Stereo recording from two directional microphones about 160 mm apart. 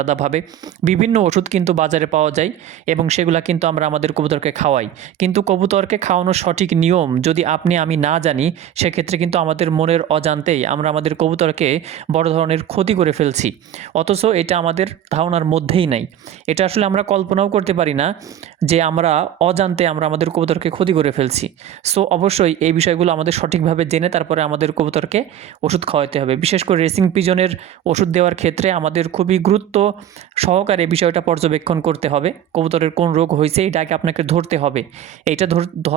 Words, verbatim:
আলাদাভাবে বিভিন্ন ওষুধ কিন্তু বাজারে পাওয়া যায় এবং সেগুলা কিন্তু আমরা আমাদের কবুতরকে খাওয়াই। কিন্তু কবুতরকে খাওয়ানোর সঠিক নিয়ম যদি আপনি আমি না জানি, সেক্ষেত্রে কিন্তু আমাদের মনের অজান্তেই আমরা আমাদের কবুতরকে বড় ধরনের ক্ষতি করে ফেলছি, অথচ এটা আমাদের ধারণার মধ্যেই নাই। এটা আসলে আমরা কল্পনাও করতে পারি না যে আমরা অজান্তে আমরা আমাদের কবুতরকে ক্ষতি করে ফেলছি। সো অবশ্যই এই বিষয়গুলো আমাদের সঠিকভাবে জেনে তারপরে আমাদের কবুতরকে ওষুধ খাওয়াতে হবে। বিশেষ করে রেসিং পিজনের ওষুধ দেওয়ার ক্ষেত্রে আমাদের খুবই গুরুত্ব সহকারে বিষয়টা পর্যবেক্ষণ করতে হবে। কবুতরের কোন রোগ হয়েছে এটাকে আপনাকে ধরতে হবে। এইটা ধর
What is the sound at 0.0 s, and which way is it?
Speech, 45° right (ahead or behind).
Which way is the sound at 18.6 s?
40° right (ahead or behind).